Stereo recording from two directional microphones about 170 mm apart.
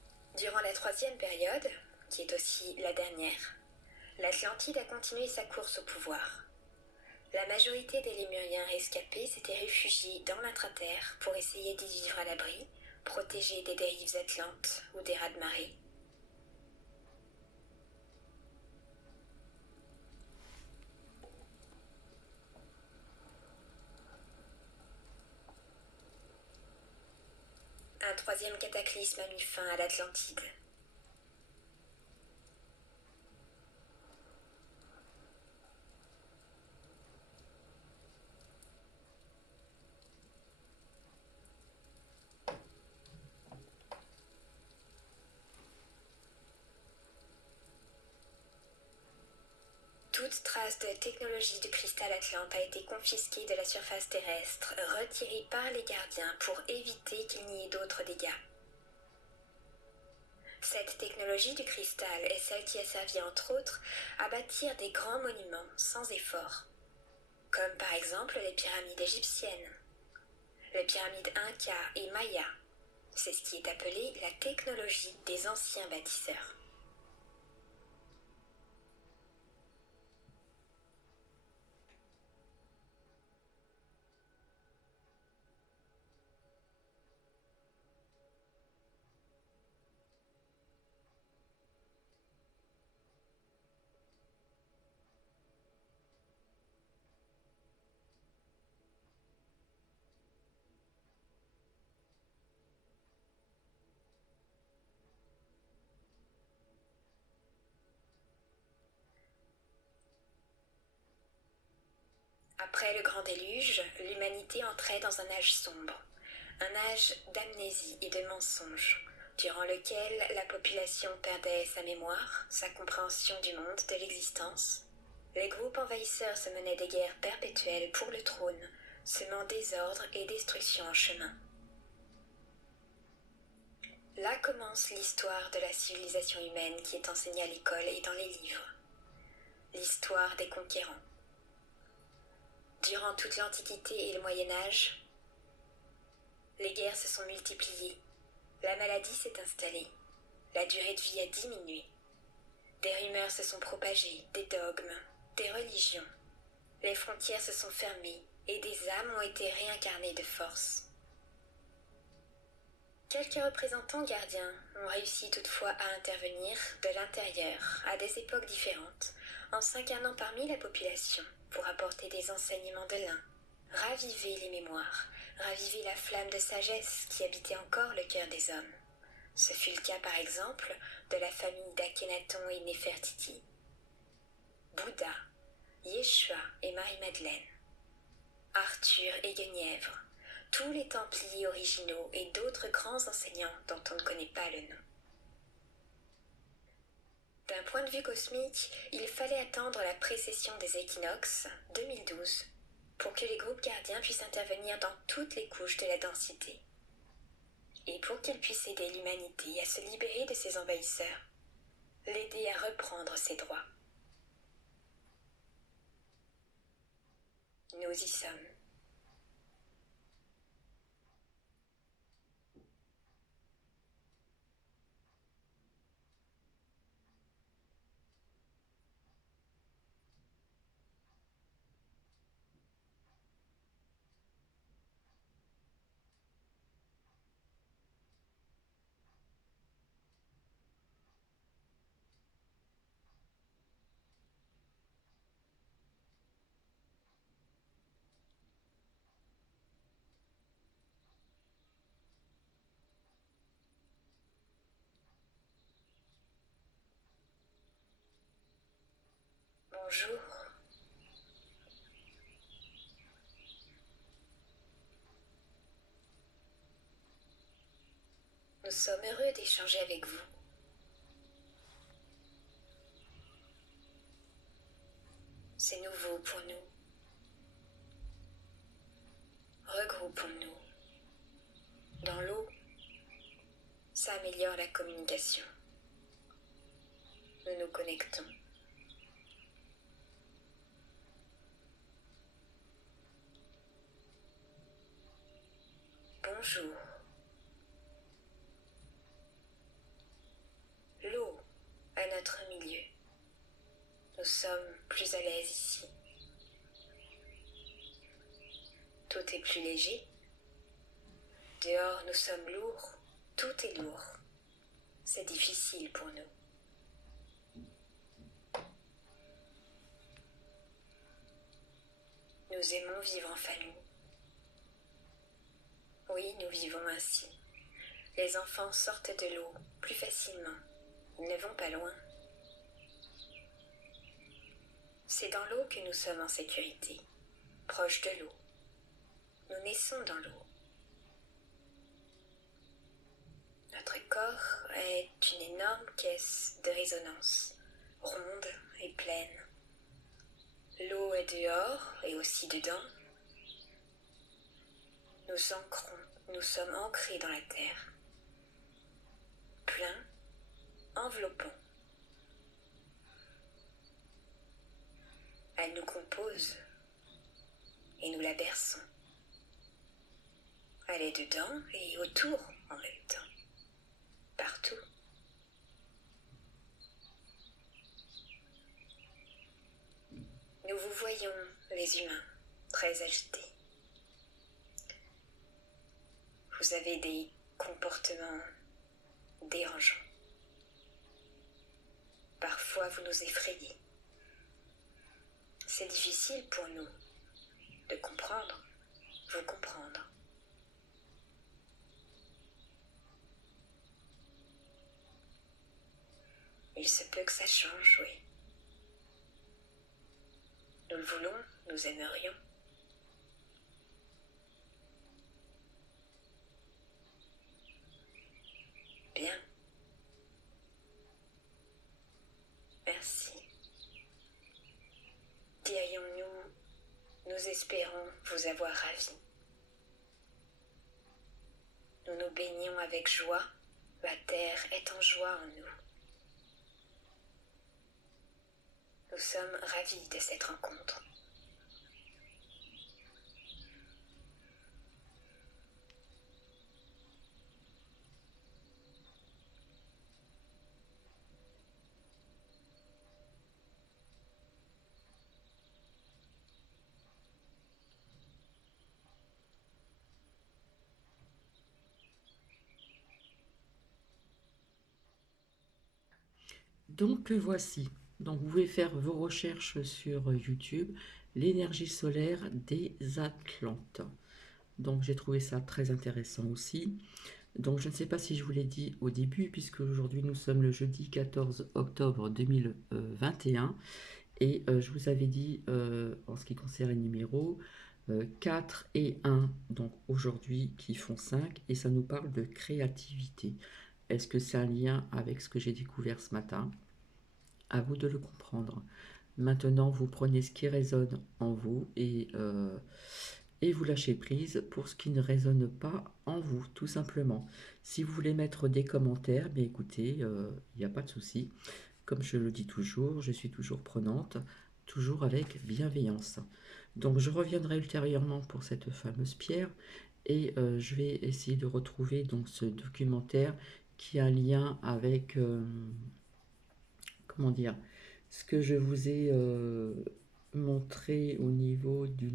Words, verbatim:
Durant la troisième période, qui est aussi la dernière, l'Atlantide a continué sa course au pouvoir. La majorité des Lémuriens rescapés s'étaient réfugiés dans l'intraterre pour essayer d'y vivre à l'abri, protégés des dérives atlantes ou des raz-de-marée. Un troisième cataclysme a mis fin à l'Atlantide. Toute trace de technologie du cristal Atlante a été confisquée de la surface terrestre, retirée par les gardiens pour éviter qu'il n'y ait d'autres dégâts. Cette technologie du cristal est celle qui a servi entre autres à bâtir des grands monuments sans effort, comme par exemple les pyramides égyptiennes, les pyramides Inca et Maya. C'est ce qui est appelé la technologie des anciens bâtisseurs. Après le grand déluge, l'humanité entrait dans un âge sombre, un âge d'amnésie et de mensonges, durant lequel la population perdait sa mémoire, sa compréhension du monde, de l'existence. Les groupes envahisseurs se menaient des guerres perpétuelles pour le trône, semant désordre et destruction en chemin. Là commence l'histoire de la civilisation humaine qui est enseignée à l'école et dans les livres. L'histoire des conquérants. Durant toute l'Antiquité et le Moyen-Âge, les guerres se sont multipliées, la maladie s'est installée, la durée de vie a diminué, des rumeurs se sont propagées, des dogmes, des religions, les frontières se sont fermées et des âmes ont été réincarnées de force. Quelques représentants gardiens ont réussi toutefois à intervenir de l'intérieur à des époques différentes, en s'incarnant parmi la population pour apporter des enseignements de l'un, raviver les mémoires, raviver la flamme de sagesse qui habitait encore le cœur des hommes. Ce fut le cas par exemple de la famille d'Akhenaton et Néfertiti, Bouddha, Yeshua et Marie-Madeleine, Arthur et Guenièvre, tous les Templiers originaux et d'autres grands enseignants dont on ne connaît pas le nom. D'un point de vue cosmique, il fallait attendre la précession des équinoxes, deux mille douze, pour que les groupes gardiens puissent intervenir dans toutes les couches de la densité, et pour qu'ils puissent aider l'humanité à se libérer de ses envahisseurs, l'aider à reprendre ses droits. Nous y sommes. Bonjour. Nous sommes heureux d'échanger avec vous. C'est nouveau pour nous. Regroupons-nous. Dans l'eau, ça améliore la communication. Nous nous connectons. Bonjour. L'eau à notre milieu. Nous sommes plus à l'aise ici. Tout est plus léger. Dehors, nous sommes lourds. Tout est lourd. C'est difficile pour nous. Nous aimons vivre en famille. Oui, nous vivons ainsi. Les enfants sortent de l'eau plus facilement. Ils ne vont pas loin. C'est dans l'eau que nous sommes en sécurité, proche de l'eau. Nous naissons dans l'eau. Notre corps est une énorme caisse de résonance, ronde et pleine. L'eau est dehors et aussi dedans. Nous ancrons, nous sommes ancrés dans la terre. Plein, enveloppant. Elle nous compose et nous la berçons. Elle est dedans et autour en même temps, partout. Nous vous voyons, les humains, très agités. Vous avez des comportements dérangeants. Parfois, vous nous effrayez. C'est difficile pour nous de comprendre, vous comprendre. Il se peut que ça change, oui. Nous le voulons, nous aimerions. Bien. Merci. Dirions-nous, nous espérons vous avoir ravis. Nous nous baignons avec joie, la terre est en joie en nous. Nous sommes ravis de cette rencontre. Donc voici, donc vous pouvez faire vos recherches sur YouTube, l'énergie solaire des Atlantes. Donc j'ai trouvé ça très intéressant aussi. Donc je ne sais pas si je vous l'ai dit au début, puisque aujourd'hui nous sommes le jeudi quatorze octobre deux mille vingt et un. Et euh, je vous avais dit, euh, en ce qui concerne les numéros, euh, quatre et un, donc aujourd'hui qui font cinq, et ça nous parle de créativité. Est-ce que c'est un lien avec ce que j'ai découvert ce matin? À vous de le comprendre. Maintenant, vous prenez ce qui résonne en vous et, euh, et vous lâchez prise pour ce qui ne résonne pas en vous, tout simplement. Si vous voulez mettre des commentaires, bien écoutez, il euh, n'y a pas de souci. Comme je le dis toujours, je suis toujours prenante, toujours avec bienveillance. Donc, je reviendrai ultérieurement pour cette fameuse pierre et euh, je vais essayer de retrouver donc ce documentaire qui a un lien avec, euh, comment dire, ce que je vous ai euh, montré au niveau du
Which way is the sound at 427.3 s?
15° right (ahead or behind).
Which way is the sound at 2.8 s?
15° right (ahead or behind).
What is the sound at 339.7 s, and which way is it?
Speech, 15° right (ahead or behind).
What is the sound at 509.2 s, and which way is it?
Speech, centre (ahead or behind).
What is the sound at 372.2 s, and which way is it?
Speech, 10° left (ahead or behind).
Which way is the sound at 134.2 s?
15° right (ahead or behind).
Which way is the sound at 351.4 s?
15° right (ahead or behind).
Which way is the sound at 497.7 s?
Centre (ahead or behind).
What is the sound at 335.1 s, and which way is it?
Speech, 15° right (ahead or behind).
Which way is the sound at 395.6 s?
15° right (ahead or behind).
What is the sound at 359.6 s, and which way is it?
Throat clearing, 15° right (ahead or behind).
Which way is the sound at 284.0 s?
15° right (ahead or behind).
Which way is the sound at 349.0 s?
15° right (ahead or behind).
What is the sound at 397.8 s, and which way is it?
Speech, 15° right (ahead or behind).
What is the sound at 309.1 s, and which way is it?
A woman's voice, 15° right (ahead or behind).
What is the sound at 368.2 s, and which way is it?
Speech, 15° right (ahead or behind).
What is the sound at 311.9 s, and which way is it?
A woman's voice, 15° right (ahead or behind).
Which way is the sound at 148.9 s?
15° right (ahead or behind).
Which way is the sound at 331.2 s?
15° right (ahead or behind).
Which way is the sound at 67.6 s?
15° right (ahead or behind).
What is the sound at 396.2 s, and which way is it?
Speech, 15° right (ahead or behind).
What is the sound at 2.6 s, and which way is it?
Speech, 10° left (ahead or behind).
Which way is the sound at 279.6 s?
15° right (ahead or behind).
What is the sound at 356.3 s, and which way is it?
Speech, 15° right (ahead or behind).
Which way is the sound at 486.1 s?
10° right (ahead or behind).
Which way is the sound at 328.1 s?
15° right (ahead or behind).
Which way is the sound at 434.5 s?
15° right (ahead or behind).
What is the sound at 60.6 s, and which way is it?
A woman's voice, 15° right (ahead or behind).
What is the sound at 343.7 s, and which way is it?
Whispering, 15° right (ahead or behind).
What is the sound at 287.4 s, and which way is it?
A woman's voice, 15° right (ahead or behind).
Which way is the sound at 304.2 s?
15° right (ahead or behind).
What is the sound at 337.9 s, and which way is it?
Speech, 15° right (ahead or behind).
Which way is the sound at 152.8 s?
15° right (ahead or behind).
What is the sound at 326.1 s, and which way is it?
Speech, 15° right (ahead or behind).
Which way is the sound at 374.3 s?
15° right (ahead or behind).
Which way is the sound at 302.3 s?
15° right (ahead or behind).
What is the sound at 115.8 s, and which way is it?
Whispering, 15° right (ahead or behind).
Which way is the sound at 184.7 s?
15° right (ahead or behind).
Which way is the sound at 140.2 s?
15° right (ahead or behind).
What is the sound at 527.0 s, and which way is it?
Speech, 10° right (ahead or behind).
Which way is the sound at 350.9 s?
10° left (ahead or behind).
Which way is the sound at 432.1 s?
15° right (ahead or behind).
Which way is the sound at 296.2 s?
15° right (ahead or behind).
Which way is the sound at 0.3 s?
15° right (ahead or behind).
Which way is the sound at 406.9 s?
15° right (ahead or behind).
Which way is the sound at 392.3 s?
15° right (ahead or behind).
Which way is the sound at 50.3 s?
15° right (ahead or behind).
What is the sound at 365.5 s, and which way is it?
Speech, 15° right (ahead or behind).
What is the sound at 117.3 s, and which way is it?
A woman's voice, 15° right (ahead or behind).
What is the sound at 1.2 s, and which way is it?
A woman's voice, 15° right (ahead or behind).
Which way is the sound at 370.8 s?
15° right (ahead or behind).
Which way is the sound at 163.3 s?
15° right (ahead or behind).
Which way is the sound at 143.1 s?
15° right (ahead or behind).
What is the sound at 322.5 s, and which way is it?
A woman's voice, 15° right (ahead or behind).